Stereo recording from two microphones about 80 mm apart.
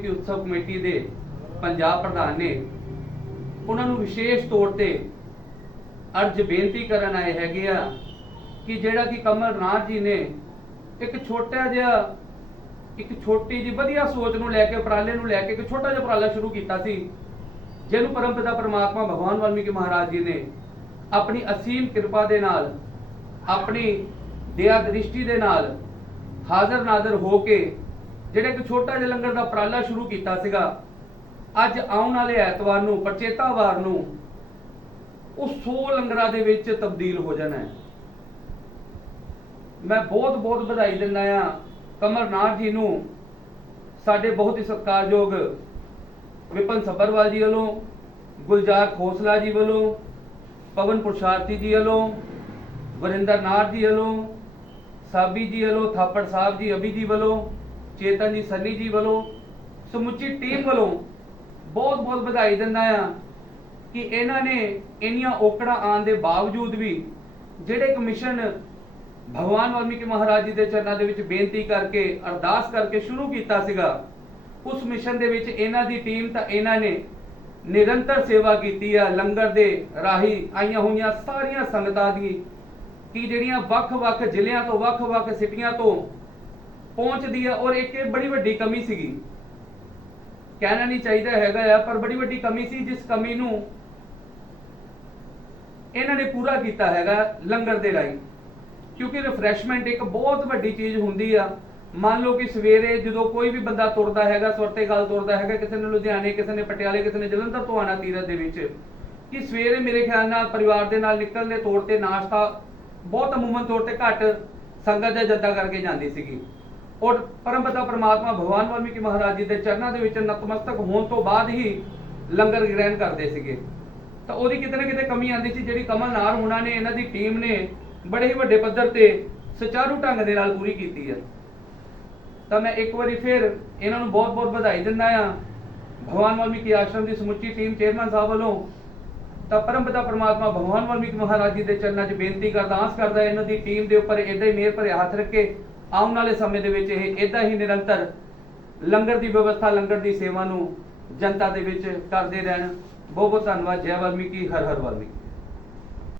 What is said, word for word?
ਕਿ ਉਤਸਵ ਕਮੇਟੀ ਦੇ ਪੰਜਾਬ ਪ੍ਰਧਾਨ ਨੇ ਉਹਨਾਂ ਨੂੰ ਵਿਸ਼ੇਸ਼ ਤੌਰ ਤੇ ਅੱਜ ਬੇਨਤੀ ਕਰਨ ਆਏ ਹੈਗੇ ਆ ਕਿ ਜਿਹੜਾ ਕਿ ਕਮਲ ਨਾਥ ਜੀ ਨੇ ਇੱਕ ਛੋਟਾ ਜਿਹਾ ਇੱਕ ਛੋਟੀ ਜਿਹੀ ਵਧੀਆ ਸੋਚ ਨੂੰ ਲੈ ਕੇ ਉਪਰਾਲੇ ਨੂੰ ਲੈ ਕੇ ਇੱਕ ਛੋਟਾ ਜਿਹਾ ਉਪਰਾਲਾ ਸ਼ੁਰੂ ਕੀਤਾ ਸੀ, ਜਿਹਨੂੰ ਪਰਮਪਿਤਾ ਪਰਮਾਤਮਾ ਭਗਵਾਨ ਵਾਲਮੀਕੀ ਮਹਾਰਾਜ ਜੀ ਨੇ ਆਪਣੀ ਅਸੀਮ ਕਿਰਪਾ ਦੇ ਨਾਲ ਆਪਣੀ ਦਇਆ ਦ੍ਰਿਸ਼ਟੀ ਦੇ ਨਾਲ ਹਾਜ਼ਰ ਨਾਜ਼ਰ ਹੋ ਕੇ ਜਿਹੜਾ ਇੱਕ ਛੋਟਾ ਜਿਹਾ ਲੰਗਰ ਦਾ ਉਪਰਾਲਾ ਸ਼ੁਰੂ ਕੀਤਾ ਸੀਗਾ। ਅੱਜ ਆਉਣ ਵਾਲੇ ਐਤਵਾਰ ਨੂੰ ਪ੍ਰਚੇਤਾਵਾਰ ਨੂੰ ਉਹ ਸੌ ਲੰਗਰਾਂ ਦੇ ਵਿੱਚ ਤਬਦੀਲ ਹੋ ਜਾਣਾ ਹੈ। ਮੈਂ ਬਹੁਤ ਬਹੁਤ ਵਧਾਈ ਦਿੰਦਾ ਆ ਕਮਲ ਨਾਥ ਜੀ ਨੂੰ, ਸਾਡੇ ਬਹੁਤ ਹੀ ਸਤਿਕਾਰਯੋਗ ਵਿਪਨ ਸੱਭਰਵਾਲ ਜੀ ਵੱਲੋਂ, ਗੁਲਜ਼ਾਰ ਖੋਸਲਾ ਜੀ ਵੱਲੋਂ, ਪਵਨ ਪੁਰਸ਼ਾਰਥੀ ਜੀ ਵੱਲੋਂ, ਵਰਿੰਦਰ ਨਾਥ ਜੀ ਵੱਲੋਂ, ਸਾਬੀ ਜੀ ਵੱਲੋਂ, ਥਾਪੜ ਸਾਹਿਬ ਜੀ ਅਭੀ ਜੀ ਵੱਲੋਂ, ਚੇਤਨ ਜੀ ਸੰਨੀ ਜੀ ਵੱਲੋਂ, ਸਮੁੱਚੀ ਟੀਮ ਵੱਲੋਂ ਬਹੁਤ ਬਹੁਤ ਵਧਾਈ ਦਿੰਦਾ ਆ ਕਿ ਇਹਨਾਂ ਨੇ ਇੰਨੀਆਂ ਔਕੜਾਂ ਆਉਣ ਦੇ ਬਾਵਜੂਦ ਵੀ ਜਿਹੜੇ ਕਮਿਸ਼ਨ ਭਗਵਾਨ ਵਾਲਮੀਕੀ ਮਹਾਰਾਜ ਜੀ ਦੇ ਚਰਨਾਂ ਦੇ ਵਿੱਚ ਬੇਨਤੀ ਕਰਕੇ ਅਰਦਾਸ ਕਰਕੇ ਸ਼ੁਰੂ ਕੀਤਾ ਸੀਗਾ, ਉਸ ਮਿਸ਼ਨ ਦੇ ਵਿੱਚ ਇਹਨਾਂ ਦੀ ਟੀਮ ਤਾਂ ਇਹਨਾਂ ਨੇ ਨਿਰੰਤਰ ਸੇਵਾ ਕੀਤੀ ਆ। ਲੰਗਰ ਦੇ ਰਾਹੀਂ ਆਈਆਂ ਹੋਈਆਂ ਸਾਰੀਆਂ ਸੰਗਤਾਂ ਦੀ ਕਿ ਜਿਹੜੀਆਂ ਵੱਖ-ਵੱਖ ਜ਼ਿਲ੍ਹਿਆਂ ਤੋਂ ਵੱਖ-ਵੱਖ ਸਿਟੀਆਂ ਤੋਂ ਪਹੁੰਚਦੀ ਆ, ਔਰ ਇੱਕ ਬੜੀ ਵੱਡੀ ਕਮੀ ਸੀਗੀ, ਕਹਿਣਾ ਨਹੀਂ ਚਾਹੀਦਾ ਹੈਗਾ ਆ, ਪਰ ਬੜੀ ਵੱਡੀ ਕਮੀ ਸੀ ਜਿਸ ਕਮੀ ਨੂੰ ਇਹਨਾਂ ਨੇ ਪੂਰਾ ਕੀਤਾ ਹੈਗਾ ਲੰਗਰ ਦੇ ਰਾਹੀਂ। ਕਿਉਂਕਿ ਰਿਫਰੈਸ਼ਮੈਂਟ ਇੱਕ ਬਹੁਤ ਵੱਡੀ ਚੀਜ਼ ਹੁੰਦੀ ਆ। ਮੰਨ ਲਓ ਕਿ ਸਵੇਰੇ ਜਦੋਂ ਕੋਈ ਵੀ ਬੰਦਾ ਤੁਰਦਾ ਹੈਗਾ, ਸੁਰਤੇਗਾਲ ਤੁਰਦਾ ਹੈਗਾ, ਕਿਸੇ ਨੇ ਲੁਧਿਆਣੇ, ਕਿਸੇ ਨੇ ਪਟਿਆਲੇ, ਕਿਸੇ ਨੇ ਜਲੰਧਰ ਤੋਂ ਆਉਣਾ ਤੀਰਥ ਦੇ ਵਿੱਚ, ਕਿ ਸਵੇਰੇ ਮੇਰੇ ਖਿਆਲ ਨਾਲ ਪਰਿਵਾਰ ਦੇ ਨਾਲ ਨਿਕਲਣ ਦੇ ਤੌਰ ਤੇ ਨਾਸ਼ਤਾ ਬਹੁਤ ਅਮੂਮਨ ਤੌਰ ਤੇ ਘੱਟ ਸੰਗਤ ਜਾਂ ਜੱਦਾ ਕਰਕੇ ਜਾਂਦੀ ਸੀਗੀ। ਔਰ ਪਰਮਪਿਤਾ ਪਰਮਾਤਮਾ ਭਗਵਾਨ ਵਾਲਮੀਕੀ ਮਹਾਰਾਜ ਜੀ ਦੇ ਚਰਨਾਂ ਦੇ ਵਿੱਚ ਨਤਮਸਤਕ ਹੋਣ ਤੋਂ ਬਾਅਦ ਹੀ ਲੰਗਰ ਗ੍ਰਹਿਣ ਕਰਦੇ ਸੀਗੇ। ਤਾਂ ਉਹਦੀ ਕਿਤੇ ਨਾ ਕਿਤੇ ਕਮੀ ਆਉਂਦੀ ਸੀ, ਜਿਹੜੀ ਕਮਲ ਨਾਥ ਹੋਣਾ ਨੇ, ਇਹਨਾਂ ਦੀ ਟੀਮ ਨੇ ਬੜੇ ਹੀ ਵੱਡੇ ਪੱਧਰ ਤੇ ਸੁਚਾਰੂ ਢੰਗ ਦੇ ਨਾਲ ਪੂਰੀ ਕੀਤੀ ਹੈ। ਤਾਂ ਮੈਂ ਇੱਕ ਵਾਰੀ ਫਿਰ ਇਹਨਾਂ ਨੂੰ ਬਹੁਤ ਬਹੁਤ ਵਧਾਈ ਦਿੰਦਾ ਆ ਭਗਵਾਨ ਵਾਲਮੀਕੀ ਆਸ਼ਰਮ ਦੀ ਸਮੁੱਚੀ ਟੀਮ, ਚੇਅਰਮੈਨ ਸਾਹਿਬ ਵੱਲੋਂ। ਤਾਂ ਪਰਮਪਿਤਾ ਪਰਮਾਤਮਾ ਭਗਵਾਨ ਵਾਲਮੀਕੀ ਮਹਾਰਾਜ ਜੀ ਦੇ ਚਰਨਾਂ 'ਚ ਬੇਨਤੀ ਕਰਦਾ, ਆਸ ਕਰਦਾ ਇਹਨਾਂ ਦੀ ਟੀਮ ਦੇ ਉੱਪਰ ਇੱਦਾਂ ਹੀ ਮਿਹਰ ਭਰੇ ਹੱਥ ਰੱਖੇ, ਆਉਣ ਵਾਲੇ ਸਮੇਂ ਦੇ ਵਿੱਚ ਇਹ ਇੱਦਾਂ ਹੀ ਨਿਰੰਤਰ ਲੰਗਰ ਦੀ ਵਿਵਸਥਾ, ਲੰਗਰ ਦੀ ਸੇਵਾ ਨੂੰ ਜਨਤਾ ਦੇ ਵਿੱਚ ਕਰਦੇ ਰਹਿਣ। ਬਹੁਤ ਬਹੁਤ ਧੰਨਵਾਦ। ਜੈ ਵਾਲਮੀਕੀ, ਹਰ ਹਰ ਵਾਲਮੀਕੀ।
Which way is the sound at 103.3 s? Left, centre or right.
Centre.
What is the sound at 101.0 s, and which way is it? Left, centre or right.
A man's voice, centre.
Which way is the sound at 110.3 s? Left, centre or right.
Right.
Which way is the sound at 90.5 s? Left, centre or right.
Centre.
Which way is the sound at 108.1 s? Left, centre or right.
Right.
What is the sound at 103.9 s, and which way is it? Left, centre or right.
Speech, centre.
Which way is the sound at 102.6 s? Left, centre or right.
Right.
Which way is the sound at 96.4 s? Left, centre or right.
Right.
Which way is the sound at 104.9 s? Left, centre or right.
Right.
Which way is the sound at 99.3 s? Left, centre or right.
Centre.